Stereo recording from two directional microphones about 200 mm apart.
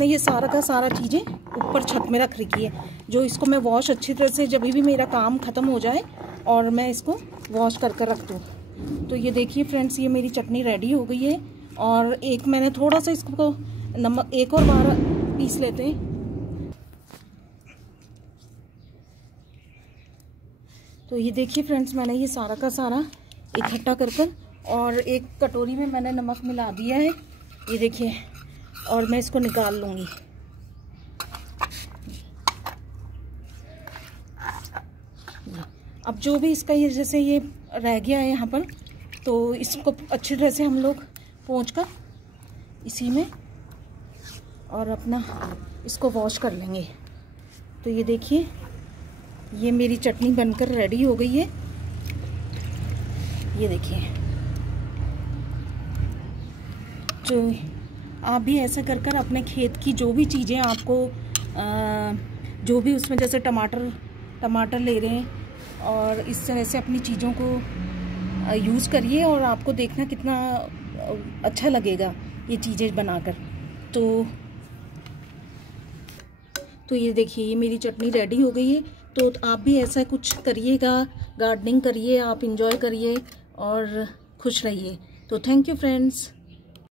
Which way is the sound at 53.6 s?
35° right (ahead or behind).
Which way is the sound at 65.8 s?
40° right (ahead or behind).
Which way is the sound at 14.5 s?
15° right (ahead or behind).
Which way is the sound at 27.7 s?
30° right (ahead or behind).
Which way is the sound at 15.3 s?
30° right (ahead or behind).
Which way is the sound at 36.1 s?
30° right (ahead or behind).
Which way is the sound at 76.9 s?
35° left (ahead or behind).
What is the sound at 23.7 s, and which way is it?
A woman's voice, 35° right (ahead or behind).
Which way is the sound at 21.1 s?
30° right (ahead or behind).